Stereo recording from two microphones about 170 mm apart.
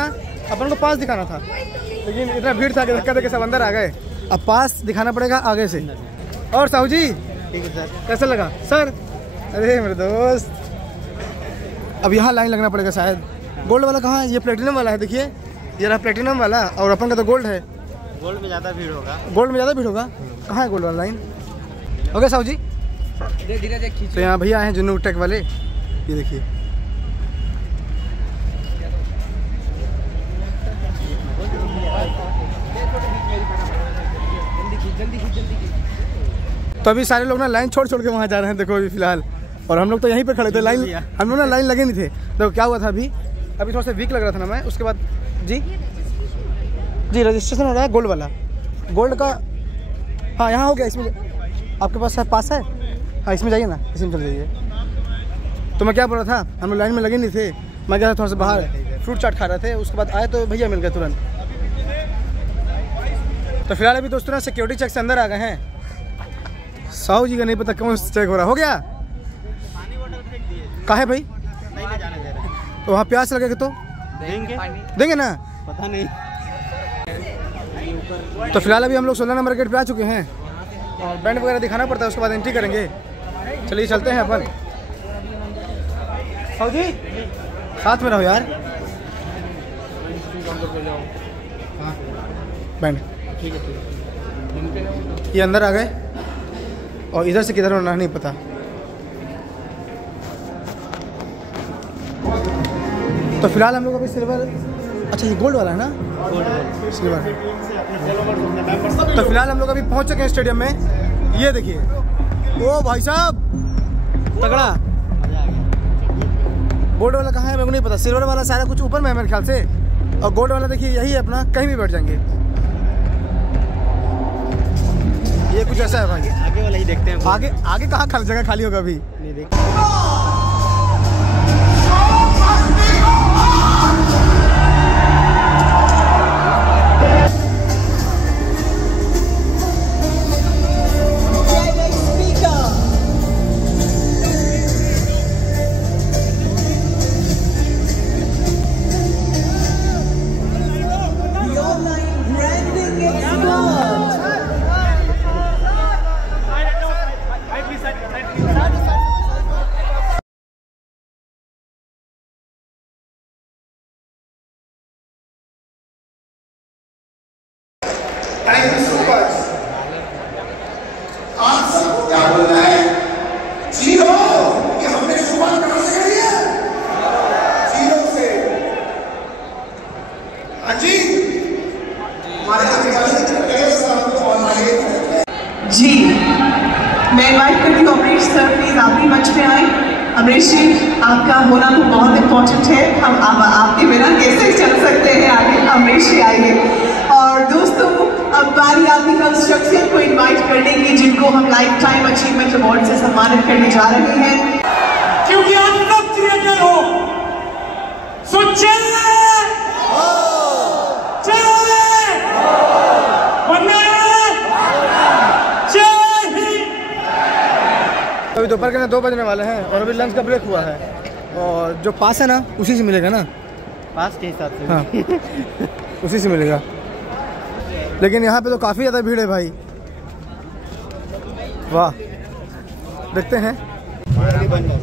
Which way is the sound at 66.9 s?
Centre (ahead or behind).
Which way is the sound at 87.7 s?
5° left (ahead or behind).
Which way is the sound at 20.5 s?
20° left (ahead or behind).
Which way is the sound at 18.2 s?
30° right (ahead or behind).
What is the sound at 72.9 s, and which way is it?
A man's voice, centre (ahead or behind).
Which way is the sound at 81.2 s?
Centre (ahead or behind).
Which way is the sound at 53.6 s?
15° right (ahead or behind).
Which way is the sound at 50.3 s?
10° right (ahead or behind).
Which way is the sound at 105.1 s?
25° right (ahead or behind).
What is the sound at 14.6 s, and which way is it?
Speech, centre (ahead or behind).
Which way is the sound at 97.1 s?
Centre (ahead or behind).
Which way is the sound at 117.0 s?
10° right (ahead or behind).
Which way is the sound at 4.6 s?
5° right (ahead or behind).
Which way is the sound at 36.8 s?
Centre (ahead or behind).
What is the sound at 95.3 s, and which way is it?
A man's voice, centre (ahead or behind).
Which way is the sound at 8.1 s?
5° right (ahead or behind).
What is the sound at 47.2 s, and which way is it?
Speech, centre (ahead or behind).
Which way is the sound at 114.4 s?
35° right (ahead or behind).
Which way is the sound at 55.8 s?
10° right (ahead or behind).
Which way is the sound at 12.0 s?
40° right (ahead or behind).